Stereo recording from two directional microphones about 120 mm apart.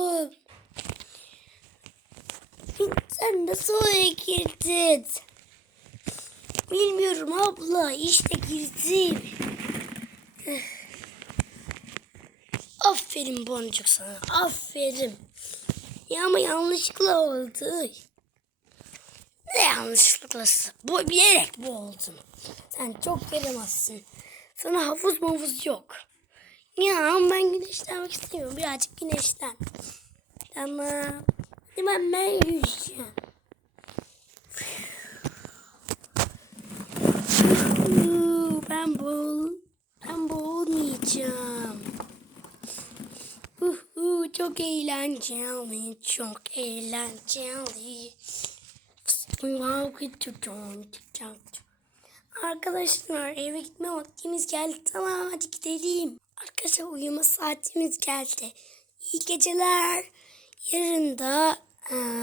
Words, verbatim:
Sen nasıl oraya girdin? Bilmiyorum abla. İşte girdim. Aferin boncuk sana. Aferin. Ya ama yanlışlıkla oldu. Ne yanlışlıklası? Bu bilerek bu oldu. Sen çok yaramazsın. Sana havuz mavuz yok. Ya ben güneşlenmek istemiyorum. Birazcık güneşlen. Tamam. Hemen ben yürüyeceğim. Ben boğul, ben boğulmayacağım. Uhu, çok eğlenceli, çok eğlenceli. Arkadaşlar eve gitme vaktimiz geldi. Tamam hadi gidelim. Arkadaşlar uyuma saatimiz geldi. İyi geceler. Yarın da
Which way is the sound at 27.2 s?
20° left (ahead or behind).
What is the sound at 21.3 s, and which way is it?
Speech, 20° left (ahead or behind).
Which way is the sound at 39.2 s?
10° left (ahead or behind).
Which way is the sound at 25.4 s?
5° left (ahead or behind).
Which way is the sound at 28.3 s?
5° right (ahead or behind).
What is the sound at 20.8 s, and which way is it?
Speech, 15° left (ahead or behind).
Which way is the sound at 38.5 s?
5° right (ahead or behind).